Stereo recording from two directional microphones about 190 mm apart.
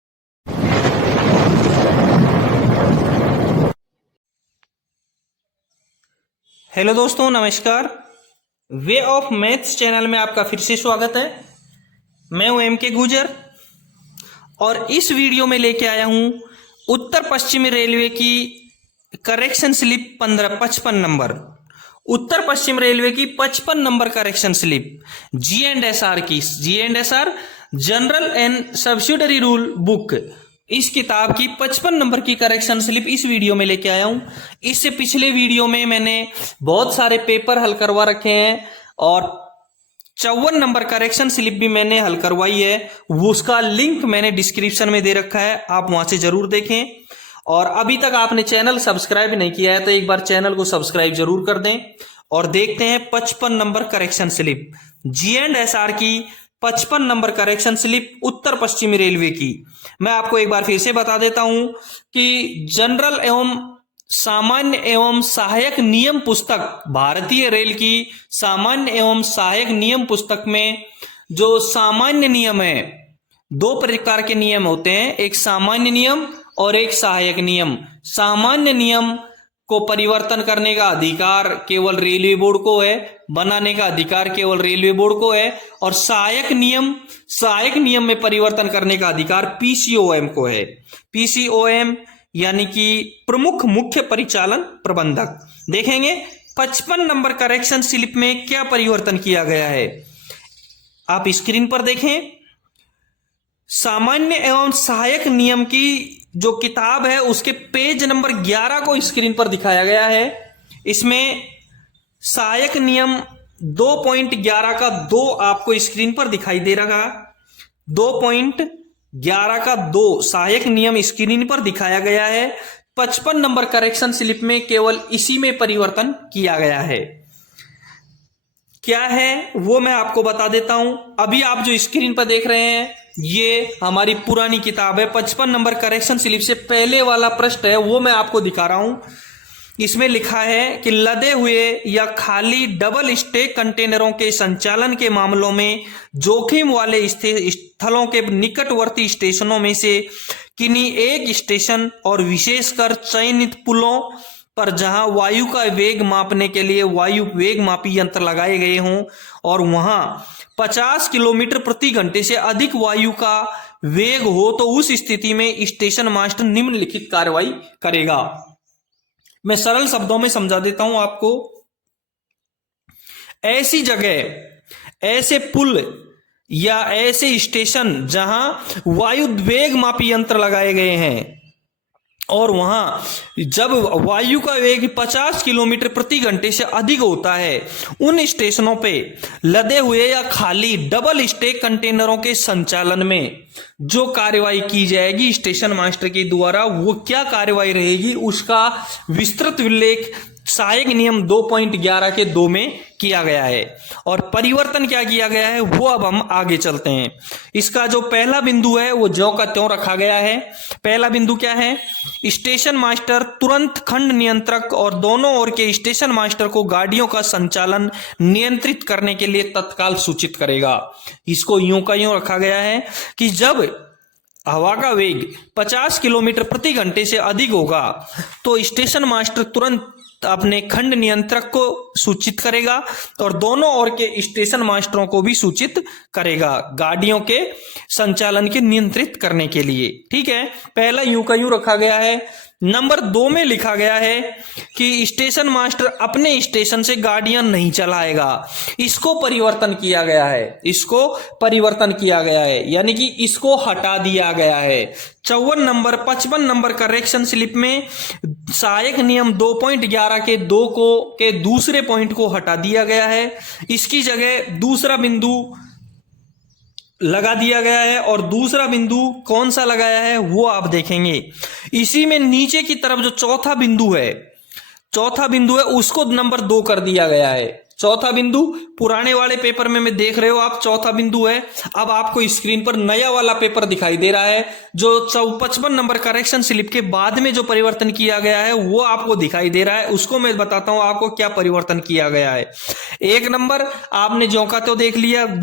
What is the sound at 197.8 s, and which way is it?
A man's voice, 25° left (ahead or behind).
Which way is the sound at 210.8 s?
55° left (ahead or behind).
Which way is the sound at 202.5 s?
55° left (ahead or behind).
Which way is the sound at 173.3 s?
45° left (ahead or behind).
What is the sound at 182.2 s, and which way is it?
A man's voice, 40° left (ahead or behind).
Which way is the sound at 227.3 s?
45° left (ahead or behind).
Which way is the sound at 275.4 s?
55° left (ahead or behind).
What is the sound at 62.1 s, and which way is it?
Speech, 25° left (ahead or behind).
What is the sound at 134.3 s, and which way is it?
A man's voice, 55° left (ahead or behind).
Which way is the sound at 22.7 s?
15° left (ahead or behind).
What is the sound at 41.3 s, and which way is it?
A man's voice, 35° left (ahead or behind).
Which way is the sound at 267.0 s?
35° left (ahead or behind).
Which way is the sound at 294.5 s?
55° left (ahead or behind).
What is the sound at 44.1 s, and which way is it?
Speech, 45° left (ahead or behind).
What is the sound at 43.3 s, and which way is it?
Speech, 20° left (ahead or behind).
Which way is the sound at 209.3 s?
40° left (ahead or behind).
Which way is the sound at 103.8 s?
45° left (ahead or behind).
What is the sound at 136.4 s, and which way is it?
A man's voice, 25° left (ahead or behind).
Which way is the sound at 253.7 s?
35° left (ahead or behind).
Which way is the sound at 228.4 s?
60° left (ahead or behind).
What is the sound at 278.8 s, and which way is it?
A man's voice, 50° left (ahead or behind).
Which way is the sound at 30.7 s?
35° left (ahead or behind).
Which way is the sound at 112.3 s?
40° left (ahead or behind).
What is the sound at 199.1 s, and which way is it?
A man's voice, 55° left (ahead or behind).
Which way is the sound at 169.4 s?
30° left (ahead or behind).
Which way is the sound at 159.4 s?
55° left (ahead or behind).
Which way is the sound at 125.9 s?
45° left (ahead or behind).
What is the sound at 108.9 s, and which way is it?
Speech, 25° left (ahead or behind).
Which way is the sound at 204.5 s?
45° left (ahead or behind).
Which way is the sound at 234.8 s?
55° left (ahead or behind).